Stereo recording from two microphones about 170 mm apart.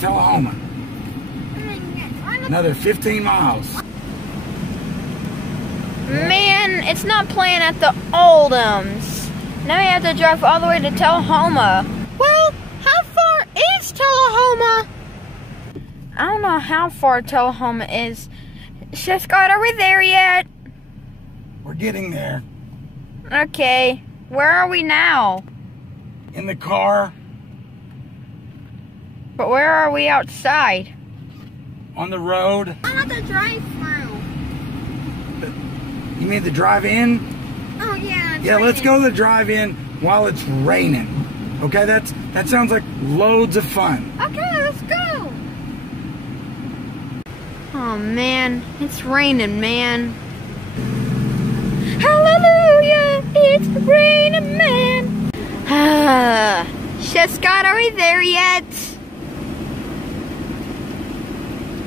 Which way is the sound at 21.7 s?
55° right (ahead or behind).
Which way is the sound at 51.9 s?
Centre (ahead or behind).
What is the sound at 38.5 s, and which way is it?
Speech, 80° right.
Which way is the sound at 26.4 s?
60° right (ahead or behind).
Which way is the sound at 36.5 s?
75° right (ahead or behind).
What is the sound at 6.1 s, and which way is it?
Speech, 5° right (ahead or behind).